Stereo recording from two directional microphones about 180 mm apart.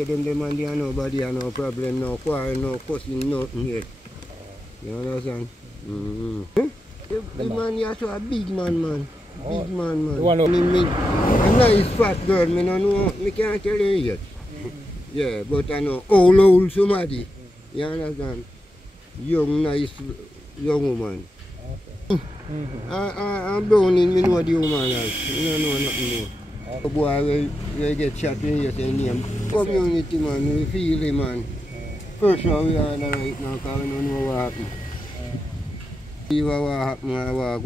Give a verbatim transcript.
Them them and there nobody have no problem, no quarrel, no cussing, nothing yet. You understand? Mm-hmm. Huh? The, the man you are a big man, man. Big oh. man, man. One me, me, a nice fat girl, me no know, me can't tell you yet. Yeah, but I know old, old somebody. You understand? Young, nice, young woman. Okay. Mm-hmm. I, I, I'm browning, me know the woman is. You don't know nothing more. Okay. The boy will, will get shot when you say name. Community, man, we feel it, man. First one we are right now, because we don't know what happened. See what happened, what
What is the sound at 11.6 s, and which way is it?
Speech, 35° left (ahead or behind).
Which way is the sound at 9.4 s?
35° right (ahead or behind).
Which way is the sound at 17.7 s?
30° left (ahead or behind).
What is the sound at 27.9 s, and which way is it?
Speech, 40° left (ahead or behind).